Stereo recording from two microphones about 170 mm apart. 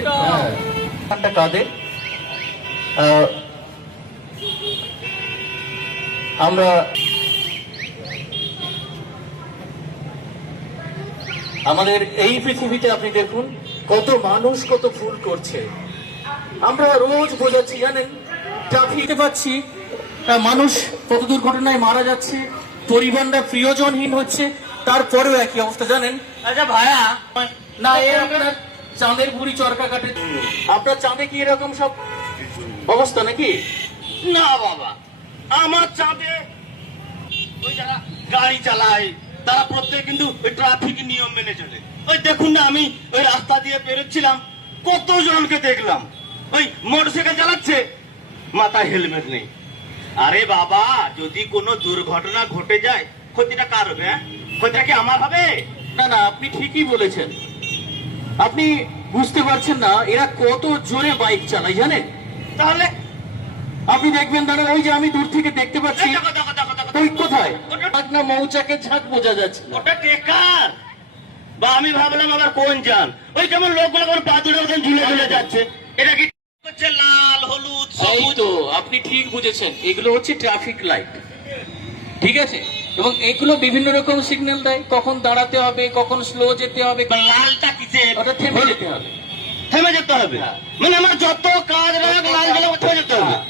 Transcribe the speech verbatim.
అంటే কাদের আমরা আমাদের এই পৃথিবীতে আপনি দেখুন কত মানুষ কত ভুল করছে। আমরা রোজ বোঝাচ্ছি জানেন, ট্রাফিকে পাচ্ছি মানুষ কত দুর্ঘটনায় মারা যাচ্ছে, পরিবাররা প্রিয়জনহীন হচ্ছে, তারপরেও একই অবস্থা জানেন। আচ্ছা ভাইয়া না এ আপনার চাঁদের বুড়ি চরকা কাটে, আপনার চাঁদে কি এরকম সব অবস্থা নাকি? না বাবা, আমার চাঁদে ওই যারা গাড়ি চালায় তারা প্রত্যেক কিন্তু ওই ট্রাফিক নিয়ম মেনে চলে। ওই দেখুন না, আমি ওই রাস্তা দিয়ে বেরোচ্ছিলাম, কতজনকে দেখলাম ওই মোটরসাইকেল চালাচ্ছে, মাথায় হেলমেট নেই। আরে বাবা, যদি কোনো দুর্ঘটনা ঘটে যায় ক্ষতিটা কার হবে? ক্ষতিটা কি আমার হবে? না না, আপনি ঠিকই বলেছেন। আপনি বুঝতে পারছেন না এরা কত জোরে বাইক চালায় জানেন। তাহলে আপনি দেখবেন দাঁড়া, ওই যে আমি দূর থেকে দেখতে পাচ্ছি ওই কোথায় না মৌচাকের ঝাঁক বোঝা যাচ্ছে, ওটা টেকার বা আমি ভাবলাম আবার কোন যান, ওই যেমন লোকগুলো কোনো পাথরের মতন ঝুলে ঝুলে যাচ্ছে, এটা কি হচ্ছে লাল হলুদ সবুজ? তো আপনি ঠিক বুঝেছেন, এগুলো হচ্ছে ট্রাফিক লাইট, ঠিক আছে? এবং এগুলো বিভিন্ন রকম সিগন্যাল দেয়, কখন দাঁড়াতে হবে, কখন স্লো যেতে হবে। লালটা কিসে? ওটা থেমে যেতে হবে, থেমে যেতে হবে, মানে আমার যত কাজ লাল জ্বলে থেমে যেতে হবে।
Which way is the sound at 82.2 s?
35° left (ahead or behind).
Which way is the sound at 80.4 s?
80° left.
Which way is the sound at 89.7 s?
40° left (ahead or behind).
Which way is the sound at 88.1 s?
35° left (ahead or behind).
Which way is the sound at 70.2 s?
45° left (ahead or behind).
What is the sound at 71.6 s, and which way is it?
A man's voice, 50° left (ahead or behind).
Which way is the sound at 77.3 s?
45° left (ahead or behind).